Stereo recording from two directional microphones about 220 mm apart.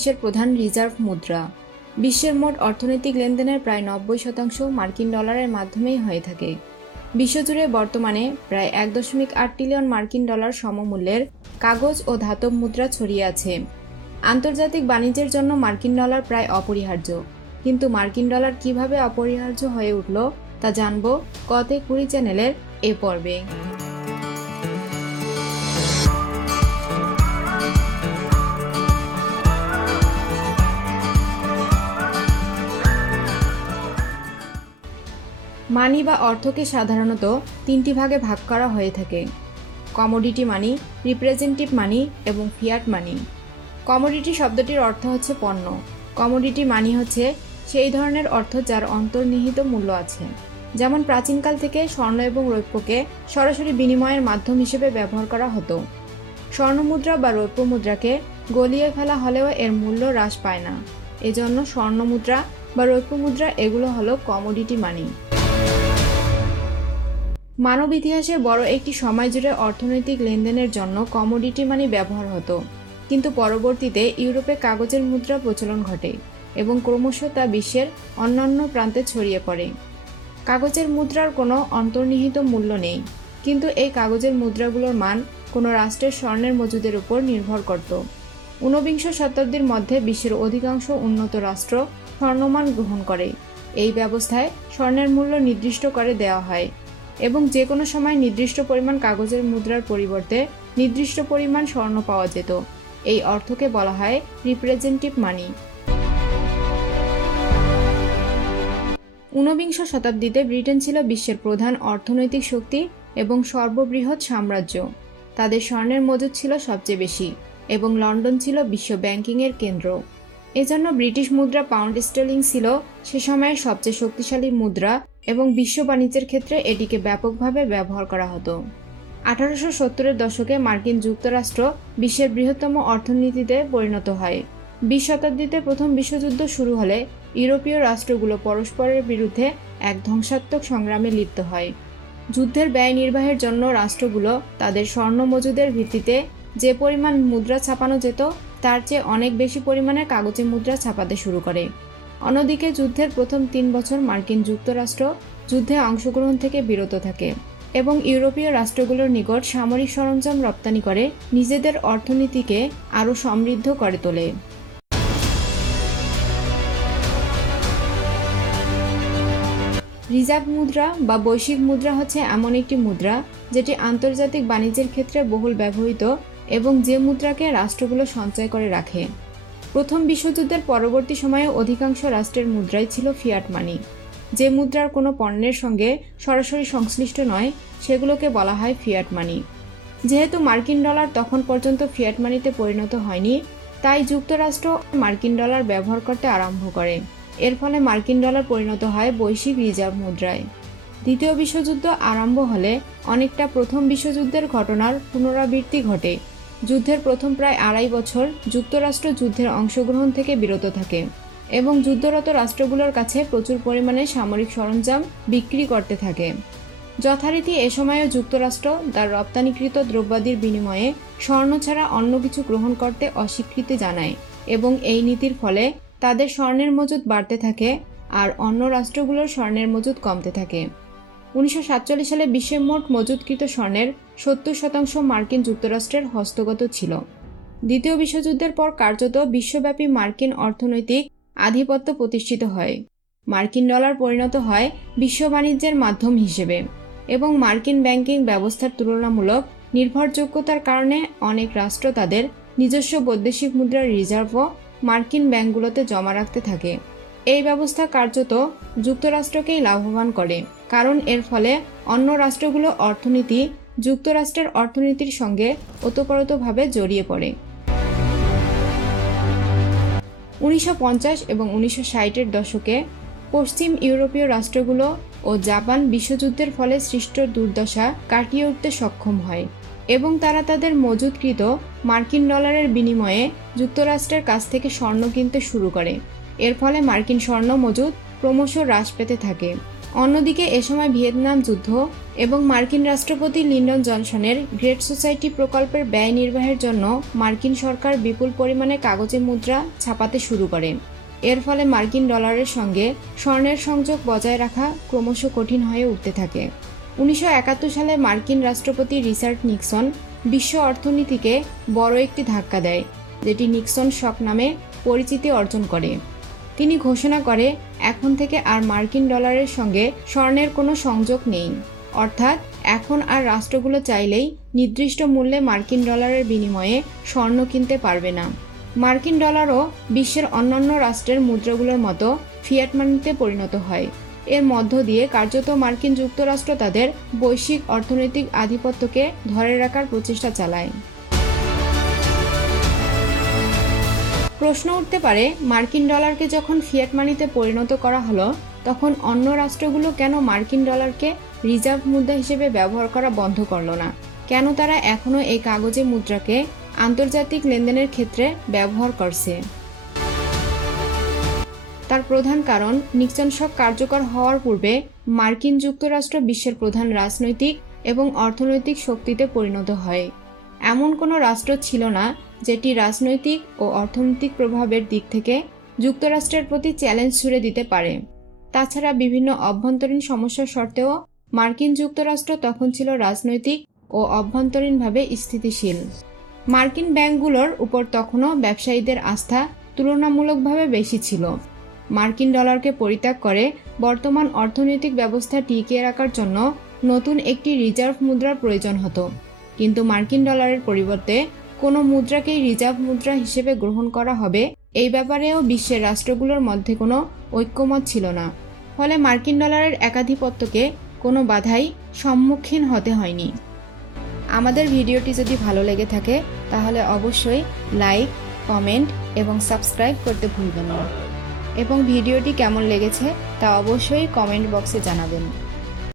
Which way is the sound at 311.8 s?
30° right (ahead or behind).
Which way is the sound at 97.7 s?
35° right (ahead or behind).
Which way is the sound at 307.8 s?
30° right (ahead or behind).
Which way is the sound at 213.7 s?
35° right (ahead or behind).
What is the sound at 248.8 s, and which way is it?
Speech, 30° right (ahead or behind).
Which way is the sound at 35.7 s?
40° right (ahead or behind).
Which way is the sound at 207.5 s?
45° right (ahead or behind).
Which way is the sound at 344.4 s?
30° right (ahead or behind).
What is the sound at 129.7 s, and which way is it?
A woman's voice, 40° right (ahead or behind).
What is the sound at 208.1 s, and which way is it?
A woman's voice, 20° right (ahead or behind).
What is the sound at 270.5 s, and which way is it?
Speech, 30° right (ahead or behind).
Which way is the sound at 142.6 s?
40° right (ahead or behind).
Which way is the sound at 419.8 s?
40° right (ahead or behind).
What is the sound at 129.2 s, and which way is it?
A woman's voice, 30° right (ahead or behind).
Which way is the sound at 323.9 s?
40° right (ahead or behind).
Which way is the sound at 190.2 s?
35° right (ahead or behind).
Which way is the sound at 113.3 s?
30° right (ahead or behind).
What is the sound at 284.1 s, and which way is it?
Speech, 30° right (ahead or behind).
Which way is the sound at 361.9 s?
30° right (ahead or behind).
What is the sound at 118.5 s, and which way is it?
A woman's voice, 40° right (ahead or behind).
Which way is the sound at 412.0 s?
30° right (ahead or behind).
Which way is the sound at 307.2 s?
30° right (ahead or behind).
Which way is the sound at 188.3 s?
35° right (ahead or behind).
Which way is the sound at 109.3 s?
40° right (ahead or behind).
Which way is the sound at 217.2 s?
30° right (ahead or behind).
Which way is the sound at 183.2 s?
30° right (ahead or behind).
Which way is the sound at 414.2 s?
40° right (ahead or behind).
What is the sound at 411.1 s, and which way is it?
A woman's voice, 40° right (ahead or behind).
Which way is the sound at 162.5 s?
45° right (ahead or behind).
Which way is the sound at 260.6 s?
35° right (ahead or behind).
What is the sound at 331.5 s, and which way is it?
A woman's voice, 30° right (ahead or behind).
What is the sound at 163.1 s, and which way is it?
A woman's voice, 30° right (ahead or behind).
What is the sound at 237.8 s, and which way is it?
Speech, 40° right (ahead or behind).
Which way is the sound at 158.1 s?
35° right (ahead or behind).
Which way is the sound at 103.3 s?
35° right (ahead or behind).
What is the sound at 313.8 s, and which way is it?
A woman's voice, 35° right (ahead or behind).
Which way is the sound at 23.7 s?
Centre (ahead or behind).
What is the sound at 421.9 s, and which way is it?
A woman's voice, 35° right (ahead or behind).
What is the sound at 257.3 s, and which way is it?
Speech, 40° right (ahead or behind).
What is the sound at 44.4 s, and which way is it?
A woman's voice, 30° right (ahead or behind).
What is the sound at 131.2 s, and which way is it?
A woman's voice, 30° right (ahead or behind).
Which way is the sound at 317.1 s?
30° right (ahead or behind).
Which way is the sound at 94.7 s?
35° right (ahead or behind).